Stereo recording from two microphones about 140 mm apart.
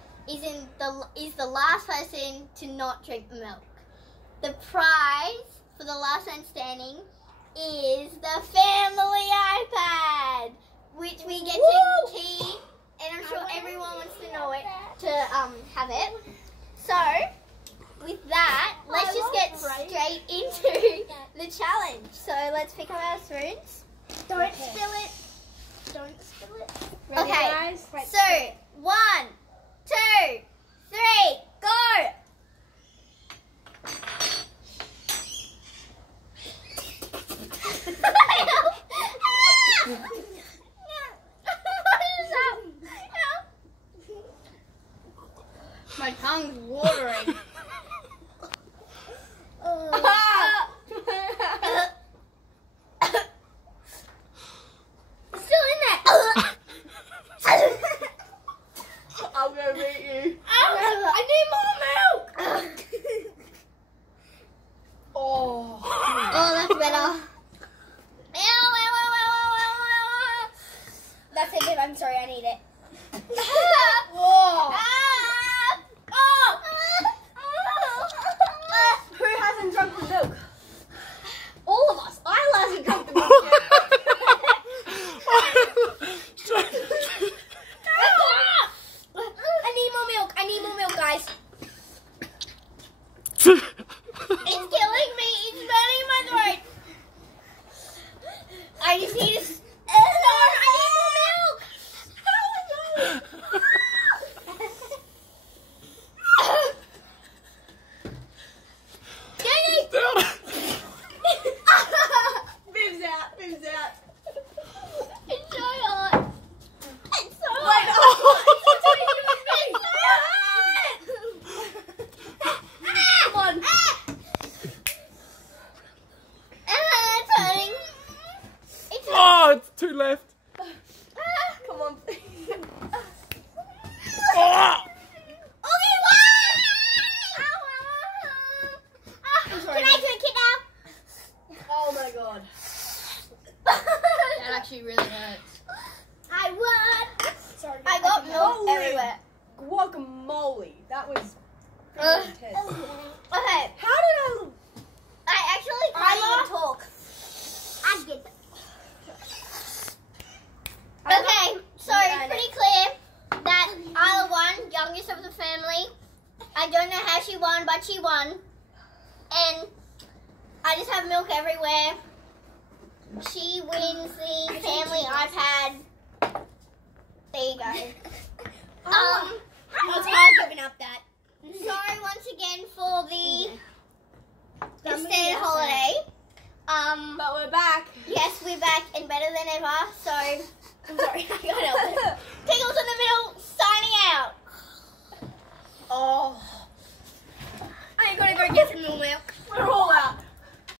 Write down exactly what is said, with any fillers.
is in the is the last person to not drink the milk. The prize for the last one standing is the family iPad, which we get Woo! to keep, and I'm sure everyone wants to know it to um have it. So with that, let's just get straight into the challenge. So let's pick up our spoons. Don't okay. spill it. Don't spill it. Ready, okay, guys? Right, so spill. one, two, three, go! My tongue's watering. It's still in there. I'm gonna beat you. I need more milk. Oh. Oh, that's better. That's it, babe. I'm sorry. I need it. Whoa. Drunk the milk. All of us. I hasn't drunk the milk yet. I need more milk. I need more milk, guys. It's killing me. It's burning my throat. I just need to... No, I need more milk. Bibs out, bibs out. It's so hot. It's so hot. It's so hot. Come on. Ah, it's hurting. It's hurting. Oh, it's two left. Come on, please. Oh. Oh my god. That actually really hurts. I won! Sorry, I got milk everywhere. Guacamole. That was uh, intense. Okay. How did I... I actually can't even talk. I get it. Okay, so it's pretty clear that Isla won, youngest of the family. I don't know how she won, but she won. And I just have milk everywhere. She wins the family iPad. There you go. um, I was hard giving up that. Sorry once again for the, the stay holiday. Um, but we're back. Yes, we're back and better than ever. So, I'm sorry, I can't help it. Tickles in the middle, signing out. Oh. I ain't gonna go get some more milk. We're all out.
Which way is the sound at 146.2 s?
20° left (ahead or behind).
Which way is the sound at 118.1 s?
10° left (ahead or behind).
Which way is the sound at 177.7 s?
20° left (ahead or behind).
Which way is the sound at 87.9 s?
40° right (ahead or behind).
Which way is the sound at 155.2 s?
5° right (ahead or behind).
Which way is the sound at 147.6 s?
5° right (ahead or behind).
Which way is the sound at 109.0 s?
5° left (ahead or behind).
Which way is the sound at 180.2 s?
55° right (ahead or behind).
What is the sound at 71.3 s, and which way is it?
Hands, 15° right (ahead or behind).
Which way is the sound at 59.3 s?
10° right (ahead or behind).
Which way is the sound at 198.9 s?
65° right (ahead or behind).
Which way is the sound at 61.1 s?
30° right (ahead or behind).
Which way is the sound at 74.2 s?
15° left (ahead or behind).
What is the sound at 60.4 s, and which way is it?
Laughter, 45° right (ahead or behind).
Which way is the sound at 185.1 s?
Centre (ahead or behind).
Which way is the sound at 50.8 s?
20° right (ahead or behind).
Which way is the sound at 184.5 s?
30° left (ahead or behind).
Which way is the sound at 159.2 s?
5° left (ahead or behind).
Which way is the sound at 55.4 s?
15° right (ahead or behind).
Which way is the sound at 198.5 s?
45° right (ahead or behind).